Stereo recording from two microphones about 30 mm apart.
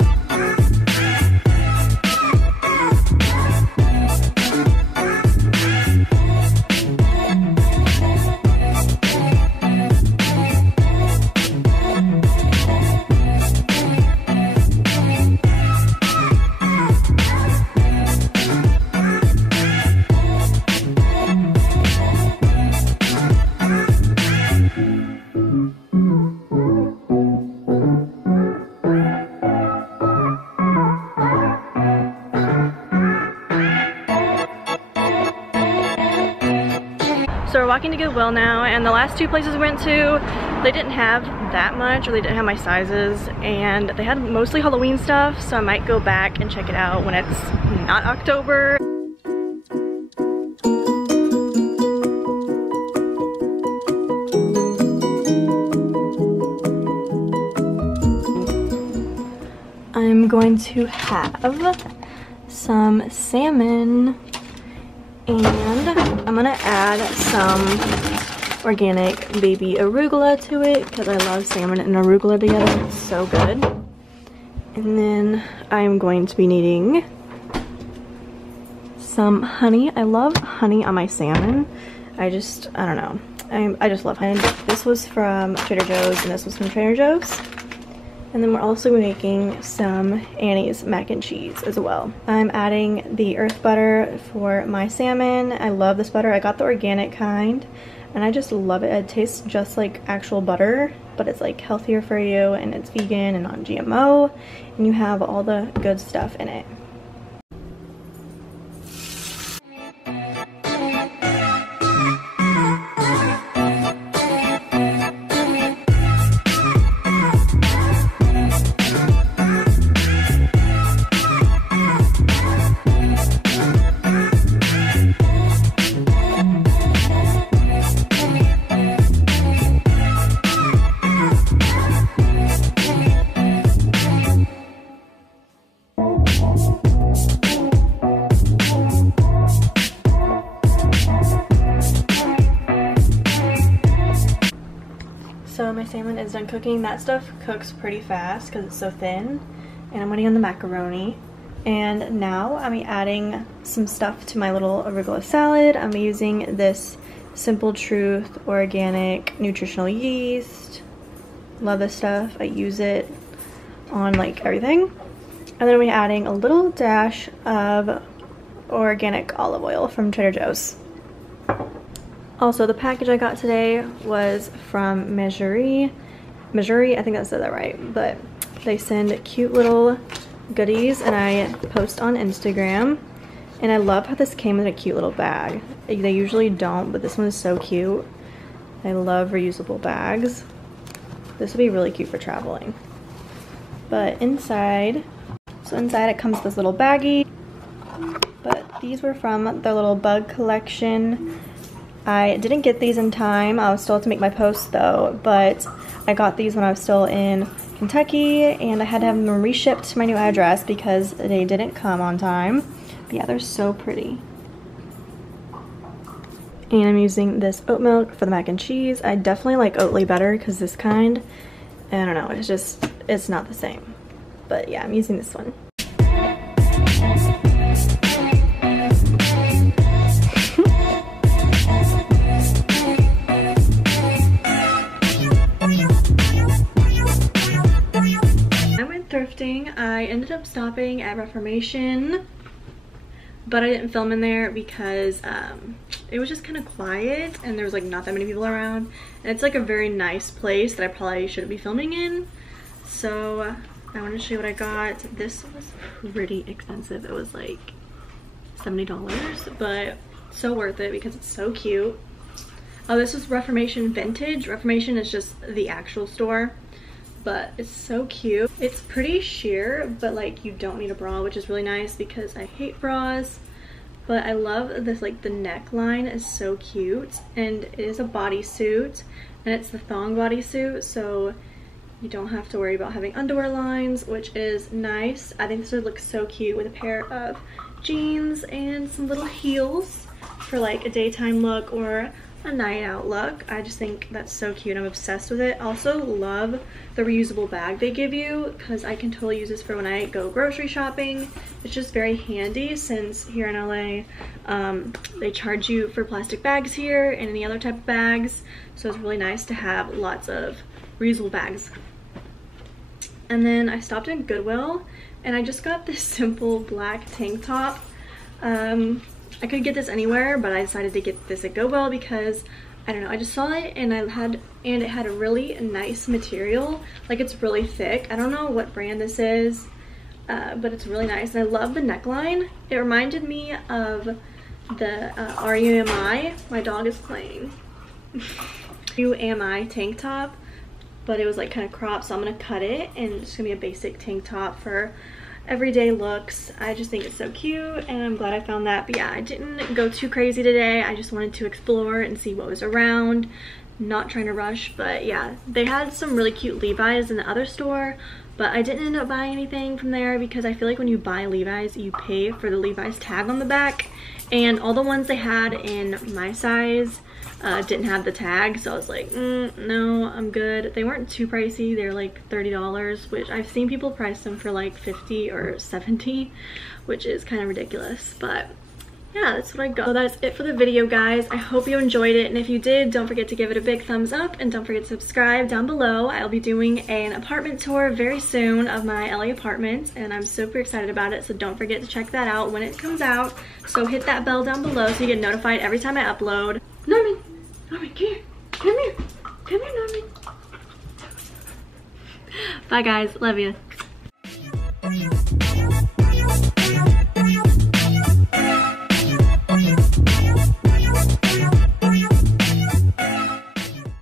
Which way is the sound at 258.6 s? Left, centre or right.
Centre.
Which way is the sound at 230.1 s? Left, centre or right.
Centre.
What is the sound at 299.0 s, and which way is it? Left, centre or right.
A woman's voice, centre.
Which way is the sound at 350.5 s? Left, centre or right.
Centre.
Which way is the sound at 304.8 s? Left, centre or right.
Right.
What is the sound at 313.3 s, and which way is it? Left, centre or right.
A woman's voice, centre.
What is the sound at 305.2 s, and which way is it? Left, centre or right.
A woman's voice, centre.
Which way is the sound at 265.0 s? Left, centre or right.
Centre.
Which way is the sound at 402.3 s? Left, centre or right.
Centre.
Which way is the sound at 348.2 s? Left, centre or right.
Centre.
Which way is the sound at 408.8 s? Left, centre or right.
Centre.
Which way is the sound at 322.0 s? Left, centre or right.
Centre.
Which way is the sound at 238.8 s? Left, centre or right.
Centre.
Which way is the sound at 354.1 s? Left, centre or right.
Centre.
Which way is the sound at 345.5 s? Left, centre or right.
Centre.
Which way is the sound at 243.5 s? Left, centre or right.
Centre.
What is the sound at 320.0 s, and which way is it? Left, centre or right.
A woman's voice, centre.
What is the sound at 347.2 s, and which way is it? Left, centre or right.
Speech, right.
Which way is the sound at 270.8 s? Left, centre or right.
Centre.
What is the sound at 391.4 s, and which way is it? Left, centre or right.
A woman's voice, centre.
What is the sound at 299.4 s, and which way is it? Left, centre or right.
Speech, centre.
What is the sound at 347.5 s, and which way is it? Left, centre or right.
Speech, centre.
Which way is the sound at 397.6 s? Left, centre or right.
Centre.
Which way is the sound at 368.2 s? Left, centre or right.
Centre.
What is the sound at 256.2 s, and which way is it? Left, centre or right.
A woman's voice, centre.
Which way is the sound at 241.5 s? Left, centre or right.
Centre.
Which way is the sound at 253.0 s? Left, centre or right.
Centre.